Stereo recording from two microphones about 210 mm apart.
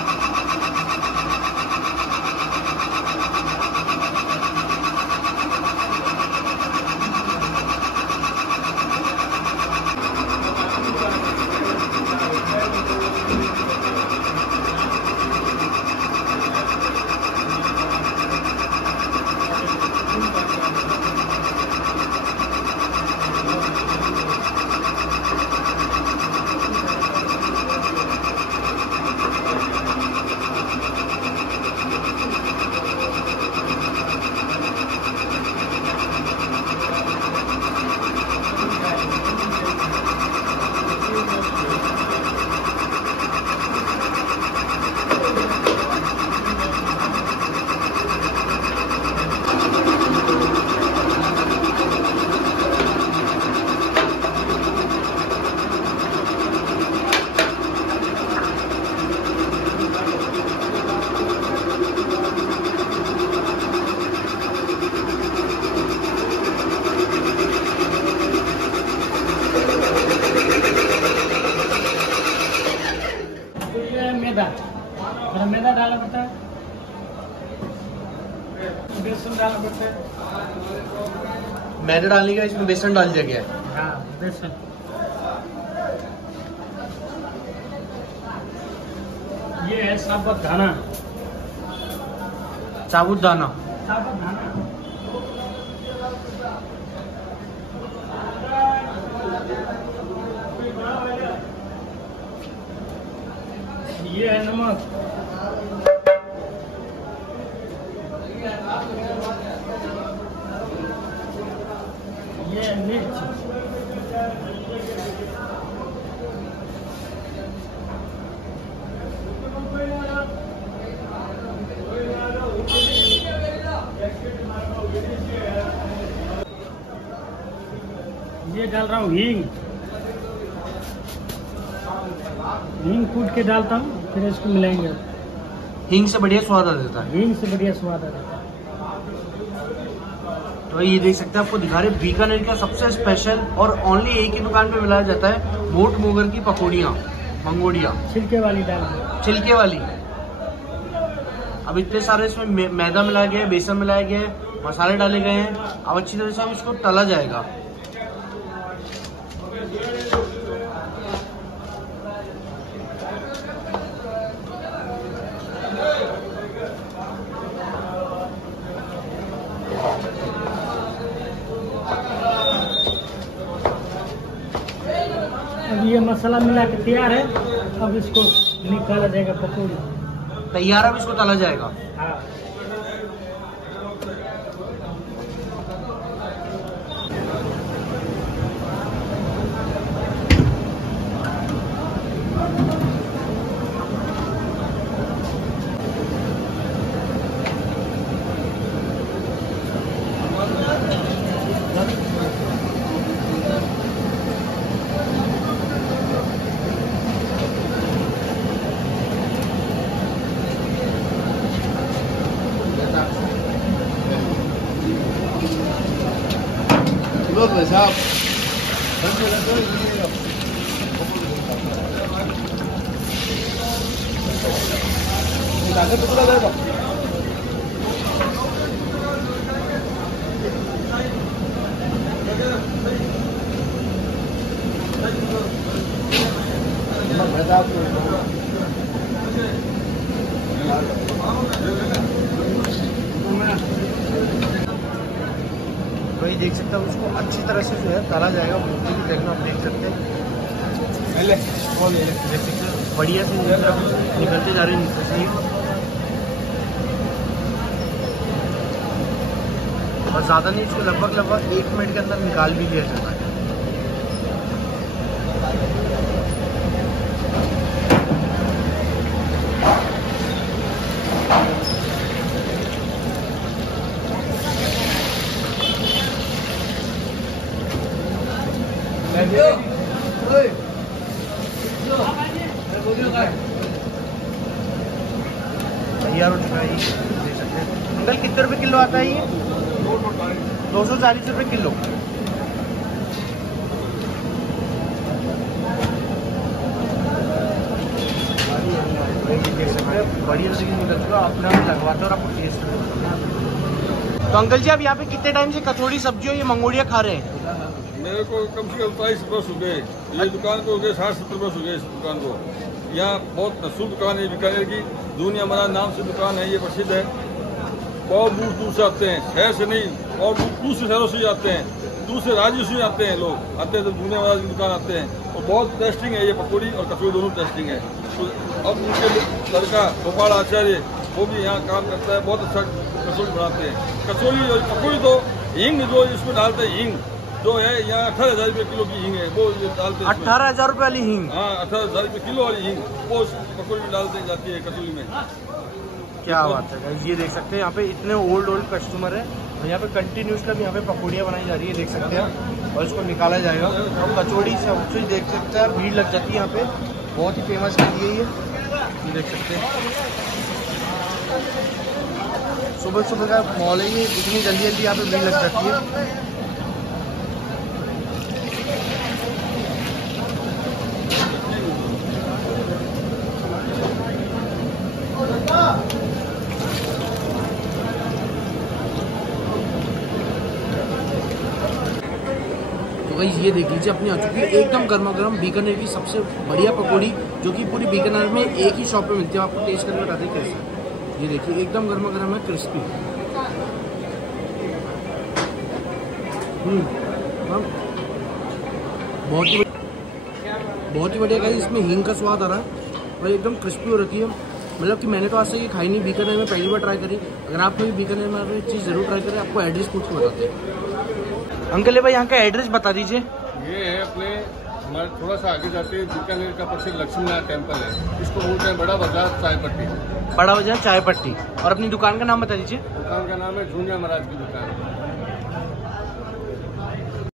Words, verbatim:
मैदा थोड़ा मैदा डालना पड़ता है, बेसन डालना पड़ता है। मैदा डालने का इसमें बेसन डाल दिया गया है। हाँ बेसन। ये है साबुत दाना। साबुत दाना साबुत दाना ये है नमक। ये है मिर्च। ये डाल रहा हूँ हींग। हींग कूट के डालता हूँ, फिर इसको मिलाएंगे। हींग से बढ़िया स्वाद आ जाता है। हींग से बढ़िया स्वाद आ जाता है। तो ये देख सकते हैं, आपको दिखा रहे बीकानेर का सबसे स्पेशल और ओनली एक ही दुकान पे मिलाया जाता है मोट मोगर की पकौड़ियाँ, मंगोड़िया छिलके वाली दाल, छिलके वाली। अब इतने सारे इसमें मैदा मिलाया गया है, बेसन मिलाया गया है, मसाले डाले गए हैं। अब अच्छी तरह से हम इसको तला जाएगा। अब ये मसाला मिला के तैयार है। अब इसको निकाला जाएगा, पकौड़ी तैयार। अब इसको तला जाएगा। हाँ। साहब वही देख सकते हैं, उसको अच्छी तरह से जो है तला जाएगा। भूखी की तेल में आप देख सकते हैं, देख सकते हैं बढ़िया से निकलते जा रहे हैं नीचे से। और ज़्यादा नहीं, इसको लगभग लगभग एक मिनट के अंदर निकाल भी लिया जाता है। तैयार हो चुका है ये, देख सकते हैं। अंकल कितने रुपए किलो आता है ये? दो सौ चालीस रुपये किलो। देख सकते हैं बढ़िया से निकल चुका, अपना भी लगवाते हैं और आपको टेस्ट भी बताते हैं। तो अंकल जी, आप यहाँ पे कितने टाइम से कचौड़ी सब्जी और ये मंगोड़िया खा रहे हैं? मेरे को कम से कम बाईस वर्ष हो गए, ये दुकान को हो गए साठ सत्तर वर्ष हो गए इस दुकान को। यहाँ बहुत मशहूर दुकान है बीकानेर की, दुनिया हमारा नाम से दुकान है, ये प्रसिद्ध है। बहुत दूर दूर से आते हैं, शहर से नहीं और दूसरे शहरों से आते हैं, दूसरे राज्यों से आते हैं लोग, आते हैं तो दुनिया महाराज की दुकान आते हैं। और बहुत टेस्टिंग है ये पकौड़ी और कचौड़ी, दोनों टेस्टिंग है। तो अब उनके लड़का गोपाल आचार्य वो भी यहाँ काम करता है, बहुत अच्छा कचौड़ी बनाते हैं। कचौड़ी और पकौड़ी तो हींग जो इसमें डालते हैं, हींग जो है यहाँ अठारह हजार रुपये किलो की हींग है, वो डालते हैं। अठारह हजार रुपये वाली हींग? हाँ, अठारह हजार रुपये किलो वाली हींग वो पकौड़ी में डालते जाती है कचौड़ी में। क्या बात है, ये देख सकते हैं यहाँ पे इतने ओल्ड ओल्ड कस्टमर है और यहाँ पे कंटिन्यूसली भी यहाँ पे पकौड़ियाँ बनाई जा रही है, देख सकते हैं। और इसको निकाला जाएगा और कचौड़ी से उससे देख सकते हैं भीड़ लग जाती है यहाँ पे, बहुत ही फेमस है ये, ये देख सकते हैं। सुबह सुबह का मॉल है ये, इतनी जल्दी जल्दी यहाँ पे भीड़ लग जाती है। भाई ये देख लीजिए अपनी आ चुकी है एकदम गर्मा गर्म बीकानेर की सबसे बढ़िया पकौड़ी, जो कि पूरी बीकानेर में एक ही शॉप पे मिलती है। आपको टेस्ट करके बताते हैं कैसे। ये देखिए एकदम गर्मा गर्म है, क्रिस्पी। हम्म बहुत ही बहुत ही बढ़िया गाइस, इसमें हींग का स्वाद आ रहा है और एकदम क्रिस्पी हो रखी है। मतलब कि मैंने तो आज तक ये खाई नहीं, बीकानेर में पहली बार ट्राई करी। अगर आप कभी बीकानेर में ये चीज़ जरूर ट्राई करें। आपको एड्रेस पूछ के बताते हैं। अंकल ये भाई यहाँ का एड्रेस बता दीजिए। ये है अपने हमारे थोड़ा सा आगे जाते हैं बीकानेर का प्रसिद्ध लक्ष्मी नारायण टेम्पल है, इसको बोलते हैं बड़ा बाजार चाय पट्टी। बड़ा बाजार चाय पट्टी। और अपनी दुकान का नाम बता दीजिए। दुकान का नाम है जूनिया महाराज की दुकान।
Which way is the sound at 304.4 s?
5° left (ahead or behind).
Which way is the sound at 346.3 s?
10° left (ahead or behind).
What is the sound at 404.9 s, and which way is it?
Speech, 20° right (ahead or behind).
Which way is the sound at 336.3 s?
5° left (ahead or behind).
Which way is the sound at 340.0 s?
10° left (ahead or behind).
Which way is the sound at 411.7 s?
5° left (ahead or behind).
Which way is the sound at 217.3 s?
40° left (ahead or behind).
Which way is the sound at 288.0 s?
10° left (ahead or behind).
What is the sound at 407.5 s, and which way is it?
Speech, 20° right (ahead or behind).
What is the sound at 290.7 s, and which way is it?
Speech, 10° left (ahead or behind).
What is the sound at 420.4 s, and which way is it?
A man's voice, 10° left (ahead or behind).